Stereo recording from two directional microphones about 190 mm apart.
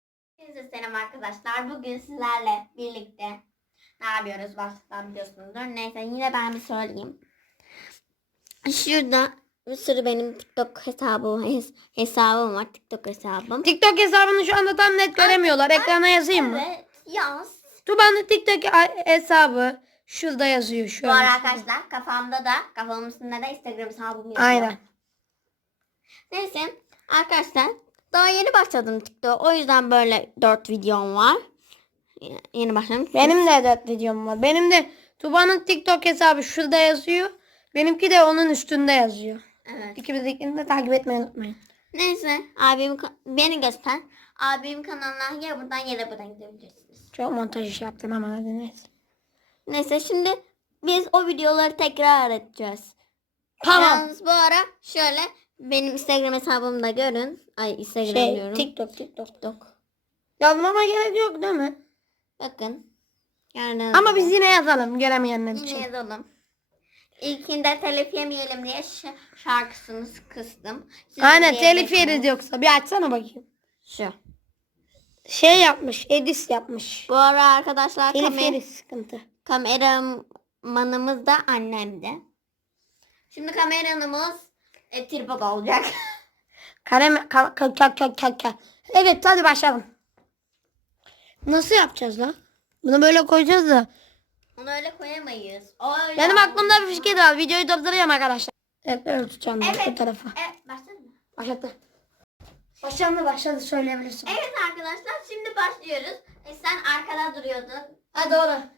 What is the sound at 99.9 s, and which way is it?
Speech, 45° left (ahead or behind).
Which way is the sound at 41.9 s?
45° left (ahead or behind).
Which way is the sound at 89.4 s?
5° left (ahead or behind).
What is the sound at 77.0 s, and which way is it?
A woman's voice, 30° right (ahead or behind).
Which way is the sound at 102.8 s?
40° right (ahead or behind).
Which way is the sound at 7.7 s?
55° left (ahead or behind).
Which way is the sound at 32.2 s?
40° left (ahead or behind).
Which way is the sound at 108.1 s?
25° right (ahead or behind).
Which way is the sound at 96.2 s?
Centre (ahead or behind).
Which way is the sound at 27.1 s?
45° left (ahead or behind).